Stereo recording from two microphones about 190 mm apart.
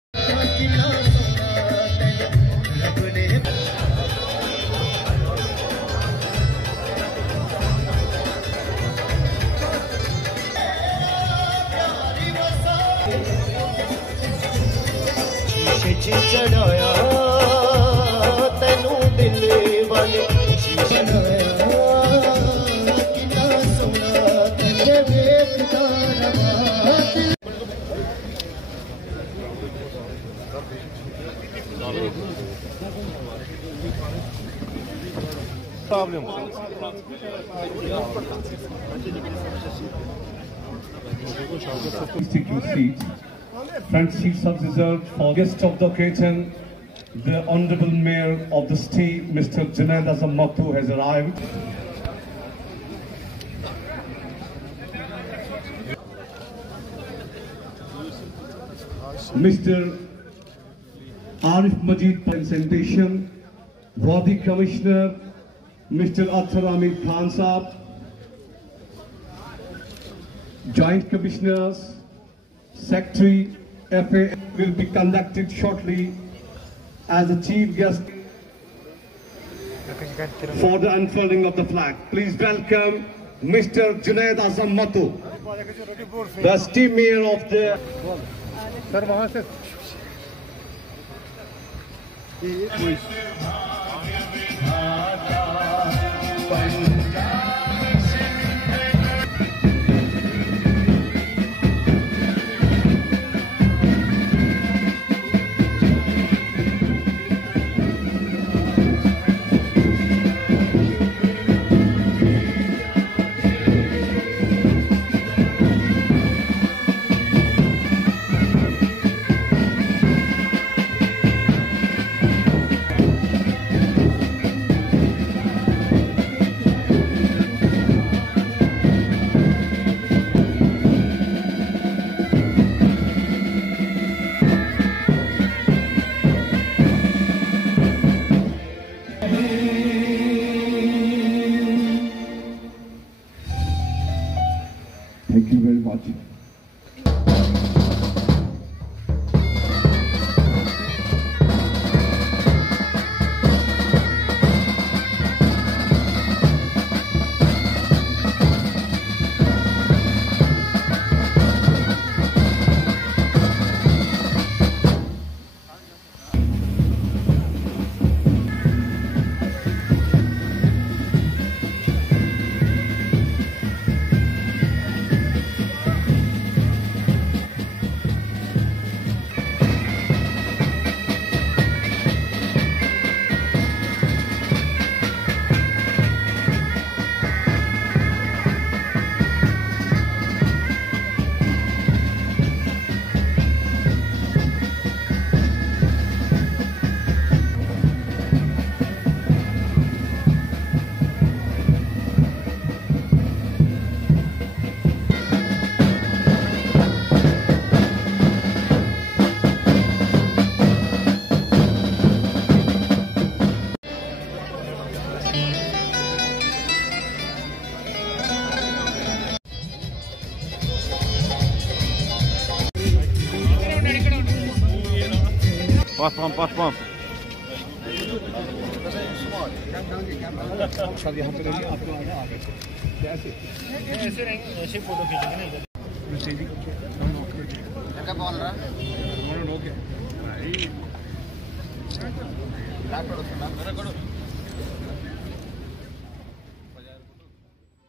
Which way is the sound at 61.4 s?
55° right (ahead or behind).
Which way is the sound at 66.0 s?
40° right (ahead or behind).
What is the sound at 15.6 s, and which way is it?
Music, 15° right (ahead or behind).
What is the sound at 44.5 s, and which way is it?
Speech, 40° right (ahead or behind).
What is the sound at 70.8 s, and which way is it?
Speech, 55° right (ahead or behind).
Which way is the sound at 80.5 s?
45° right (ahead or behind).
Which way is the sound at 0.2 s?
70° left (ahead or behind).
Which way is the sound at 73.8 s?
65° right (ahead or behind).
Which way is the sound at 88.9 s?
60° left (ahead or behind).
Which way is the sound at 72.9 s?
50° right (ahead or behind).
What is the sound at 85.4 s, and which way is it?
Speech, 35° right (ahead or behind).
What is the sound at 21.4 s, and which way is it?
Music, 65° right (ahead or behind).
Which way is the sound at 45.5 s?
50° right (ahead or behind).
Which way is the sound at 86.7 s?
55° right (ahead or behind).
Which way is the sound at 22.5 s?
55° right (ahead or behind).